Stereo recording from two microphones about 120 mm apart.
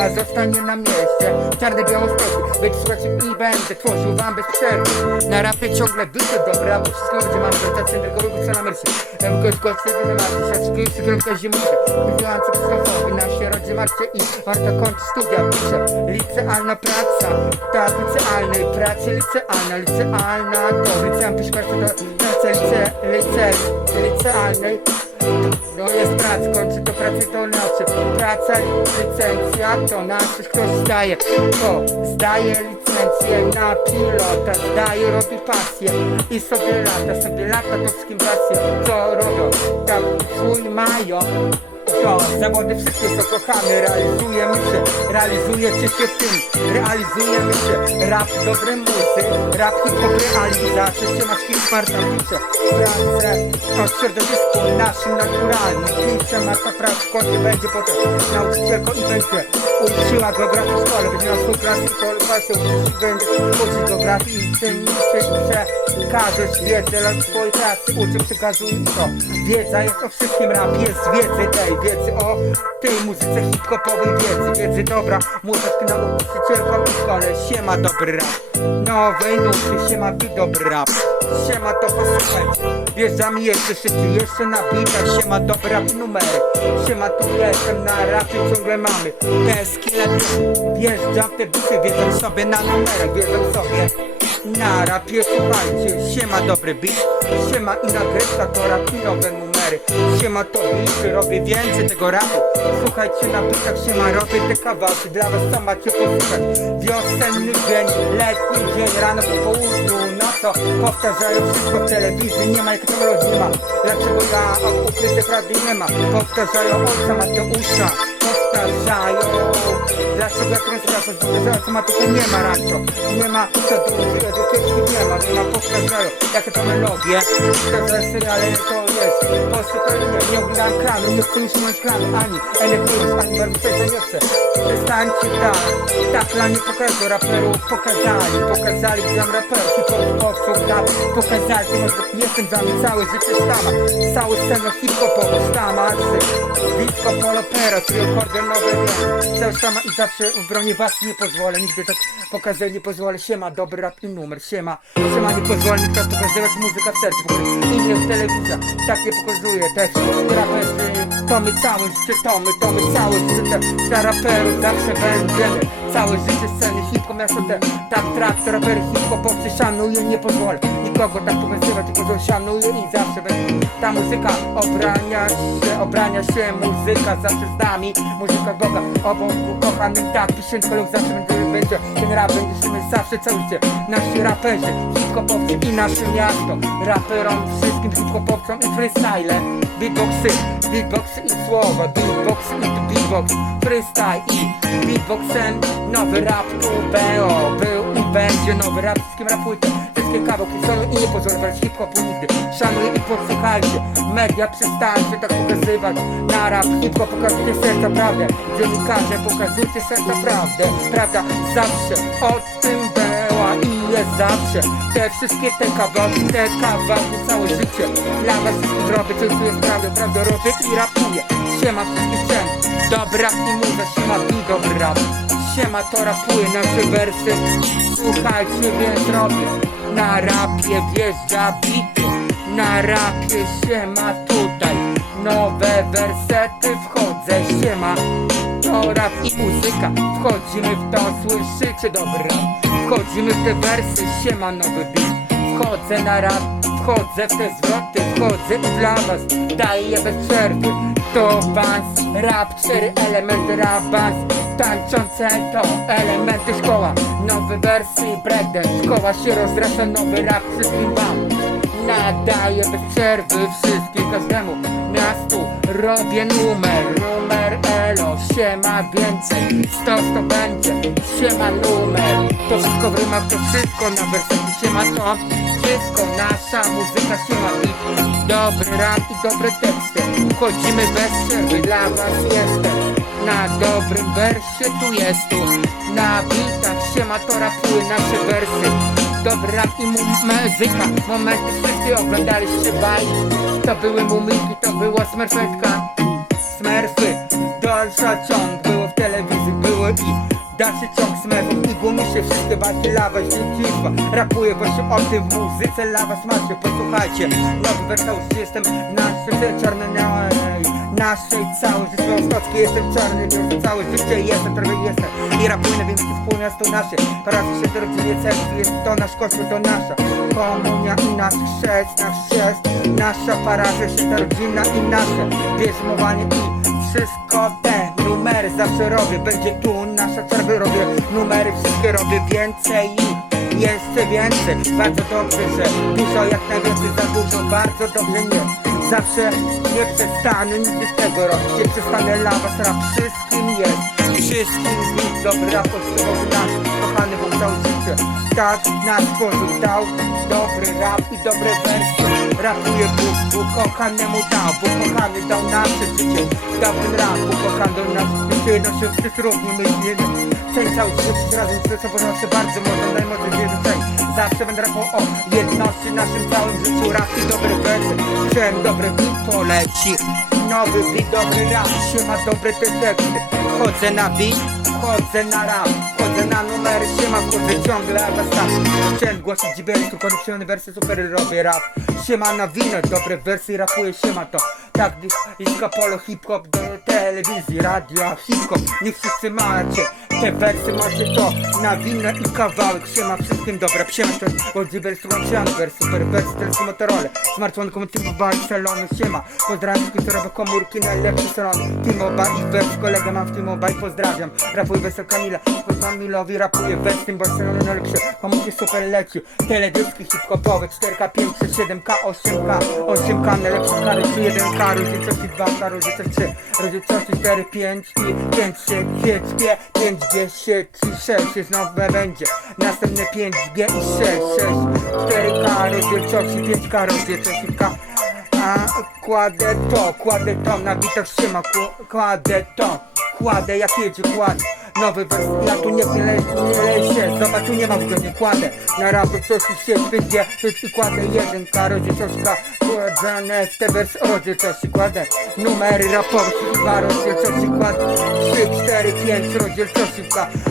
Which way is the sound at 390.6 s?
35° left (ahead or behind).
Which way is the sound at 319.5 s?
20° left (ahead or behind).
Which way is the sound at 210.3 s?
25° left (ahead or behind).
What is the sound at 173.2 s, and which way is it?
Music, 5° left (ahead or behind).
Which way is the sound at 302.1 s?
30° left (ahead or behind).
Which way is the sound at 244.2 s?
10° left (ahead or behind).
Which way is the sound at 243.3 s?
5° right (ahead or behind).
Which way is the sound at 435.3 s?
25° left (ahead or behind).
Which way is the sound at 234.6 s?
10° right (ahead or behind).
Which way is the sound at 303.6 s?
10° left (ahead or behind).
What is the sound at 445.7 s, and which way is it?
Speech, 5° left (ahead or behind).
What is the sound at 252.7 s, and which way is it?
Music, 40° left (ahead or behind).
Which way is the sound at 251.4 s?
25° left (ahead or behind).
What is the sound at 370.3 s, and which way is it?
Music, 15° left (ahead or behind).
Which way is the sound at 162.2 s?
30° left (ahead or behind).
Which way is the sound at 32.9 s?
15° left (ahead or behind).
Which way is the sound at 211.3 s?
5° left (ahead or behind).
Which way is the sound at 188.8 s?
20° left (ahead or behind).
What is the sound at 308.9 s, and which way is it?
Music, 15° left (ahead or behind).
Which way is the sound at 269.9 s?
Centre (ahead or behind).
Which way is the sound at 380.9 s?
30° left (ahead or behind).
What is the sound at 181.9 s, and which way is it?
Speech, 35° left (ahead or behind).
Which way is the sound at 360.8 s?
25° left (ahead or behind).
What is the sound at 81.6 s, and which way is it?
Music, 25° left (ahead or behind).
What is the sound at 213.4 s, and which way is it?
Music, 10° left (ahead or behind).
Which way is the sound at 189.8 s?
Centre (ahead or behind).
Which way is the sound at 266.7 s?
15° left (ahead or behind).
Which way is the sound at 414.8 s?
15° left (ahead or behind).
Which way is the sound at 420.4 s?
20° left (ahead or behind).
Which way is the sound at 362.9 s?
10° left (ahead or behind).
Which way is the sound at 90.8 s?
15° left (ahead or behind).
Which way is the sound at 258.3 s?
30° left (ahead or behind).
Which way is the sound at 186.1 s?
15° left (ahead or behind).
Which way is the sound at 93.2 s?
25° left (ahead or behind).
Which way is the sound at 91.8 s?
5° left (ahead or behind).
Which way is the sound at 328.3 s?
30° left (ahead or behind).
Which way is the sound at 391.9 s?
Centre (ahead or behind).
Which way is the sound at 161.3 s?
20° left (ahead or behind).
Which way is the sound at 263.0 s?
Centre (ahead or behind).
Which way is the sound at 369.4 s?
5° left (ahead or behind).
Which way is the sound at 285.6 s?
Centre (ahead or behind).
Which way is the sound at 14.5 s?
20° left (ahead or behind).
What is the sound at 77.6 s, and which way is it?
Music, 5° left (ahead or behind).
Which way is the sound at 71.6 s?
25° left (ahead or behind).